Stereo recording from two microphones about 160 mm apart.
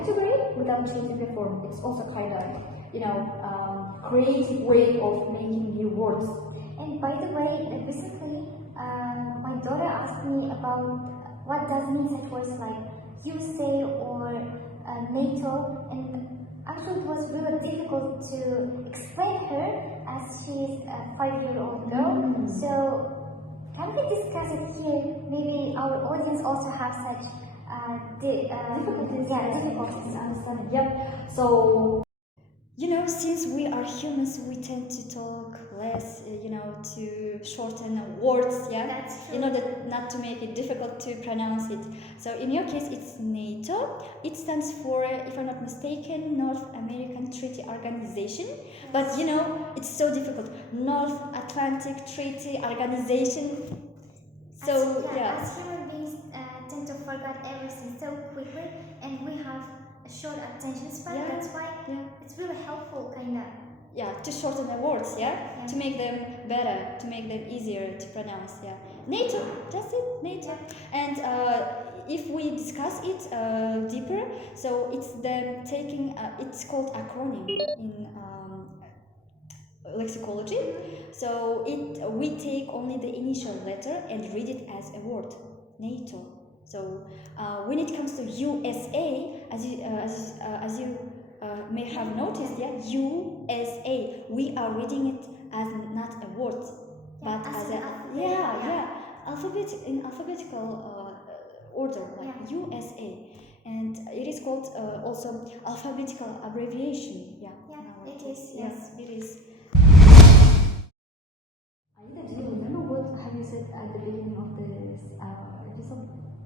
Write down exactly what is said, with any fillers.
way without changing the form. It's also kind of, you know, um, creative way of making new words. And by the way, recently, uh, my daughter asked me about what does mean such words like you say or uh, NATO, and actually it was really difficult to explain her as she is a five-year-old girl. Mm-hmm. So can we discuss it here? Maybe our audience also have such uh, di uh, difficulties. Yeah, difficulties understanding. Yep. So, you know, since we are humans, we tend to talk less, you know, to shorten words, yeah? That's true. In order not to make it difficult to pronounce it. So in your case, it's NATO. It stands for, if I'm not mistaken, North American Treaty Organization. But, you know, it's so difficult. North Atlantic Treaty Organization. So, as, yeah, yeah. As human beings uh, tend to forget everything so quickly, and we have short attention span. Yeah. That's why yeah. it's really helpful, kind of. Yeah, to shorten the words, yeah? yeah, to make them better, to make them easier to pronounce, yeah. NATO, that's it, NATO. And uh, if we discuss it uh, deeper, so it's them taking, uh, it's called acronym in um, lexicology. So it we take only the initial letter and read it as a word, NATO. So uh, when it comes to U S A, as you, uh, as, uh, as you uh, may have noticed, yeah, U S A, we are reading it as not a word, yeah, but as, as a alphabet, yeah, yeah, yeah, alphabet in alphabetical uh, order, like yeah. U S A, and it is called uh, also alphabetical abbreviation. Yeah, yeah, no, it is. Yes, it is. I didn't remember what have you said at the beginning of this uh, episode.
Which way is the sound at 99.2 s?
40° left (ahead or behind).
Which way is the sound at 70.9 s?
40° left (ahead or behind).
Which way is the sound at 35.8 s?
40° left (ahead or behind).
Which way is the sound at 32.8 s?
40° left (ahead or behind).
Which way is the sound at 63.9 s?
40° left (ahead or behind).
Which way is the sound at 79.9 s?
40° left (ahead or behind).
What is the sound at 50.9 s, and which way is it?
A woman's voice, 40° left (ahead or behind).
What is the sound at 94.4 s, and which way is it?
A woman's voice, 40° left (ahead or behind).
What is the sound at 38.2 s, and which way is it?
A woman's voice, 40° left (ahead or behind).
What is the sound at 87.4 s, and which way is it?
A woman's voice, 40° left (ahead or behind).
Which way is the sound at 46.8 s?
40° left (ahead or behind).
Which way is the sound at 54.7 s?
40° left (ahead or behind).